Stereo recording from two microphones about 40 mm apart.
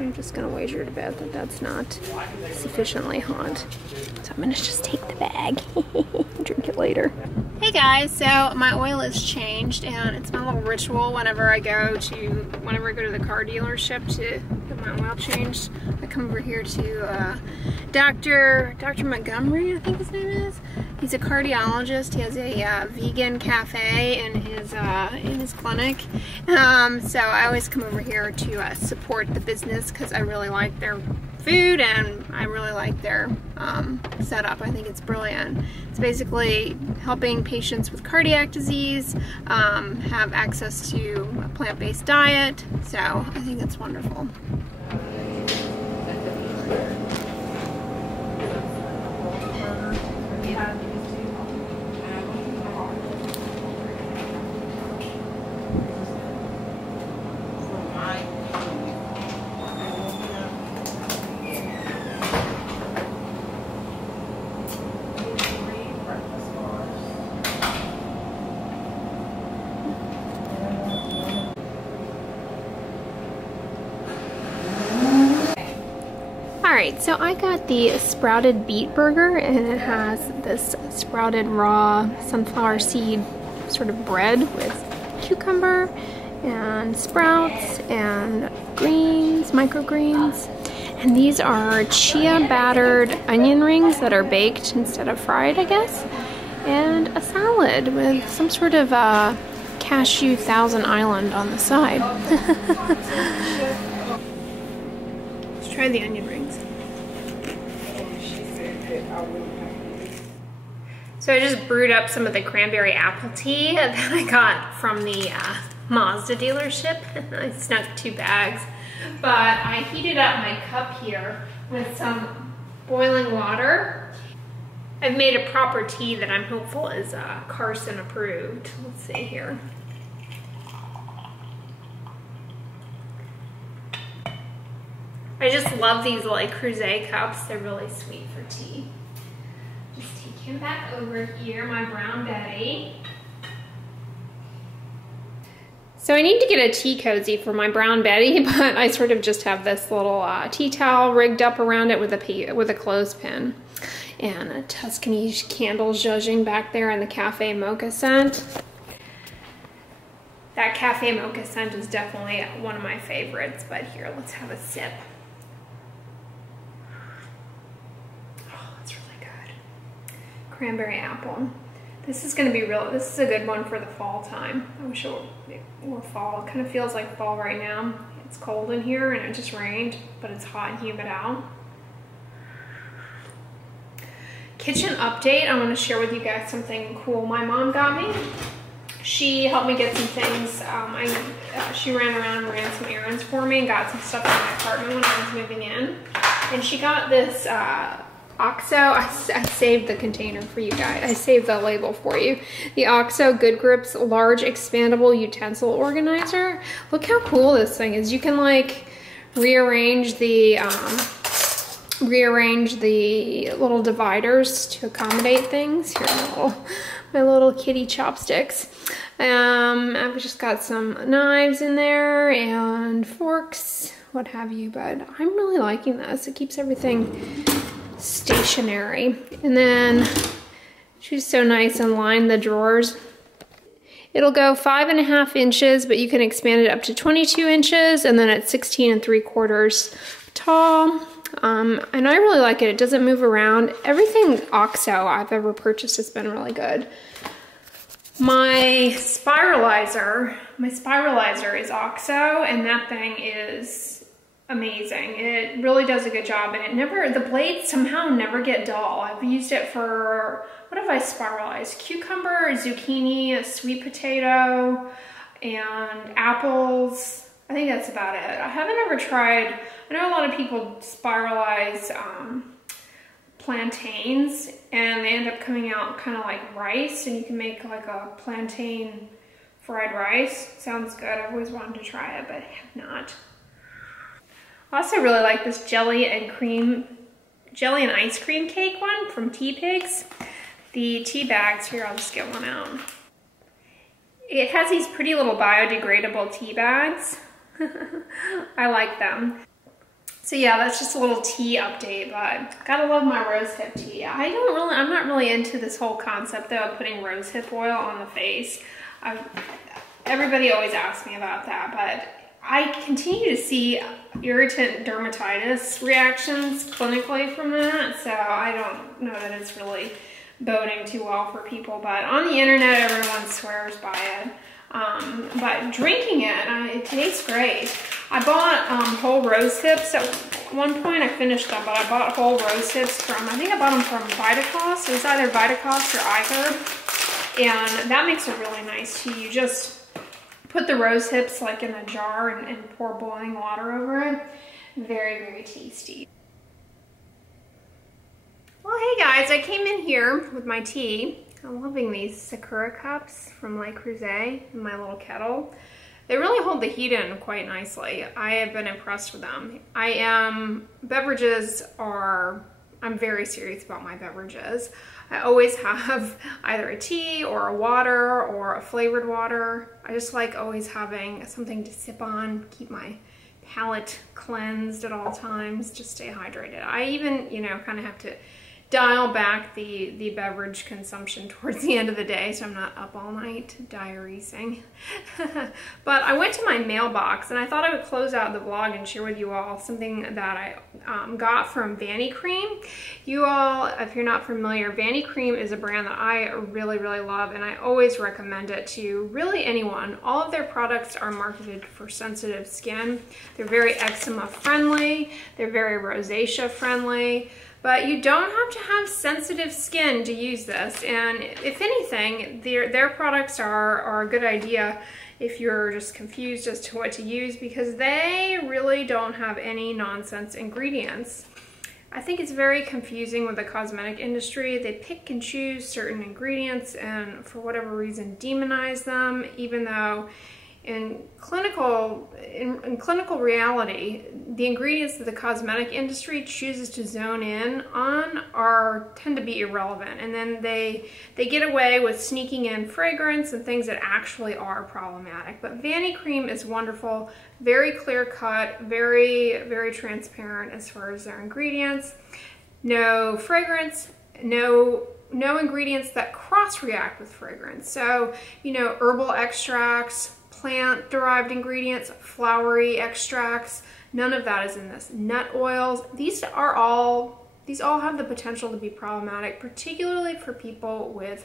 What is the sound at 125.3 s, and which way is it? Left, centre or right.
A woman's voice, centre.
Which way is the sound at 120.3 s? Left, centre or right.
Centre.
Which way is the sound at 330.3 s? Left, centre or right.
Centre.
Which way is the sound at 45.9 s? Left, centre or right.
Left.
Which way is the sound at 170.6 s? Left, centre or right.
Centre.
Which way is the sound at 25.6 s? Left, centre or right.
Centre.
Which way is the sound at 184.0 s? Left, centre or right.
Centre.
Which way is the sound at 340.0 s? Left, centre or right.
Centre.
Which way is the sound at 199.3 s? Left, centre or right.
Centre.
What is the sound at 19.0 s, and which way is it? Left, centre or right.
A woman's voice, centre.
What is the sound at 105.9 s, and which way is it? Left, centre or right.
A woman's voice, centre.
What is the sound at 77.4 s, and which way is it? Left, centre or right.
Speech, centre.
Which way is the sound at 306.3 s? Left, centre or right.
Centre.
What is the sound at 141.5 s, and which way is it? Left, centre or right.
A woman's voice, centre.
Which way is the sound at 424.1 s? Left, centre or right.
Centre.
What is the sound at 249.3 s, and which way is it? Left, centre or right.
A woman's voice, left.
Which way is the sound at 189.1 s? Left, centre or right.
Centre.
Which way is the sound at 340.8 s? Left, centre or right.
Centre.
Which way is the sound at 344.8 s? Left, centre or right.
Centre.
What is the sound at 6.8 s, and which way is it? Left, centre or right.
Speech, centre.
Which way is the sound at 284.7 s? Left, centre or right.
Centre.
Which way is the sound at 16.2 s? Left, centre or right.
Centre.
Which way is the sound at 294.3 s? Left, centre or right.
Centre.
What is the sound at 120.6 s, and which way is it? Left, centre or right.
A woman's voice, centre.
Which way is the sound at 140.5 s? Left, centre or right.
Centre.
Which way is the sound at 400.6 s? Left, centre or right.
Centre.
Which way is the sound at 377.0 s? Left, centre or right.
Centre.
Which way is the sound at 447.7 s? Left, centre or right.
Centre.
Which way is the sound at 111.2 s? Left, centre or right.
Centre.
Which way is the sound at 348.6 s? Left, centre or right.
Centre.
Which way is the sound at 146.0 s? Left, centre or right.
Centre.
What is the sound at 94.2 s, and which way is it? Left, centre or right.
A woman's voice, centre.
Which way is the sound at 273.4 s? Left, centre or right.
Centre.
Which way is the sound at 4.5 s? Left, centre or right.
Centre.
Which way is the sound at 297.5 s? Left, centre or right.
Centre.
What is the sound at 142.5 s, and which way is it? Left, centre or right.
Speech, centre.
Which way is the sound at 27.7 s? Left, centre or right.
Centre.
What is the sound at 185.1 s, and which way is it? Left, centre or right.
A woman's voice, centre.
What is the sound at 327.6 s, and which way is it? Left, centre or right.
A woman's voice, centre.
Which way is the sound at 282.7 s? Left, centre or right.
Centre.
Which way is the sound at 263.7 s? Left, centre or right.
Centre.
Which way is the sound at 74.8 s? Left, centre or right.
Left.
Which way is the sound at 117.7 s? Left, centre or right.
Centre.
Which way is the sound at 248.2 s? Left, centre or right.
Centre.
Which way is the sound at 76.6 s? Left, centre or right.
Centre.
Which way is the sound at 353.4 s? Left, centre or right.
Centre.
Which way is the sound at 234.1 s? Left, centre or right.
Centre.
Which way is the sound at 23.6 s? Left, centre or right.
Centre.